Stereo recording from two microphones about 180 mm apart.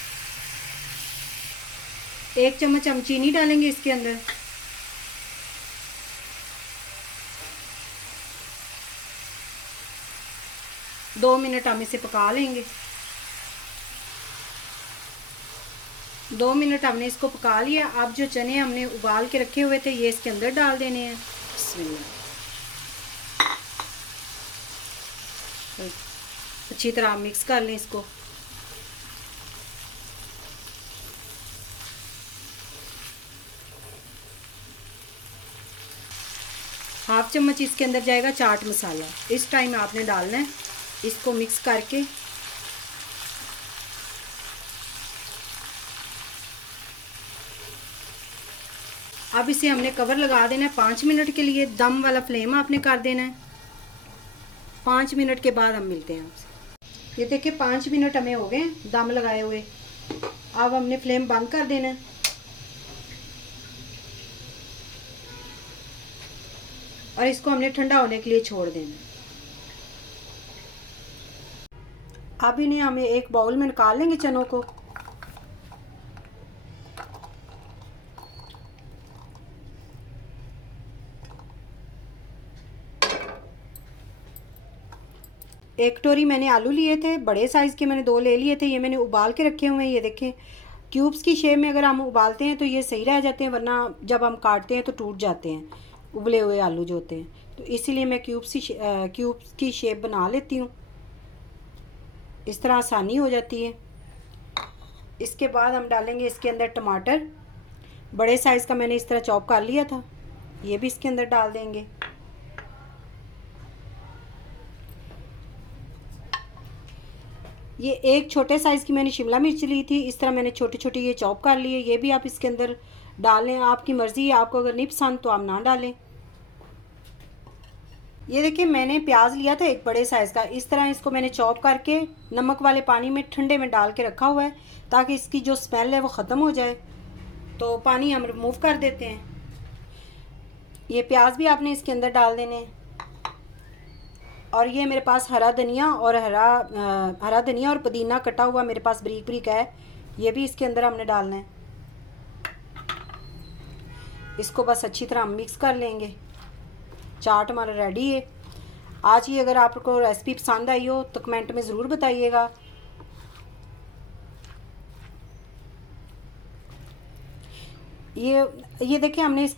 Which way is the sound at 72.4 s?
35° left (ahead or behind).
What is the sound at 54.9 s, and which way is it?
Speech, 55° left (ahead or behind).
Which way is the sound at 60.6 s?
45° left (ahead or behind).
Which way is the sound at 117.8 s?
35° left (ahead or behind).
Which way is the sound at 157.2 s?
35° left (ahead or behind).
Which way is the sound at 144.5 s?
35° left (ahead or behind).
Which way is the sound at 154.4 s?
35° left (ahead or behind).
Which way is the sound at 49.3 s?
50° left (ahead or behind).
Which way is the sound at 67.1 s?
45° left (ahead or behind).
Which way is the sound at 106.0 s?
45° left (ahead or behind).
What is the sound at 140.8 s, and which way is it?
A woman's voice, 35° left (ahead or behind).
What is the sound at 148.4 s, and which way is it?
A woman's voice, 30° left (ahead or behind).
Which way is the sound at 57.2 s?
45° left (ahead or behind).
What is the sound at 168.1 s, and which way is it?
A woman's voice, 30° left (ahead or behind).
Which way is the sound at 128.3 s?
40° left (ahead or behind).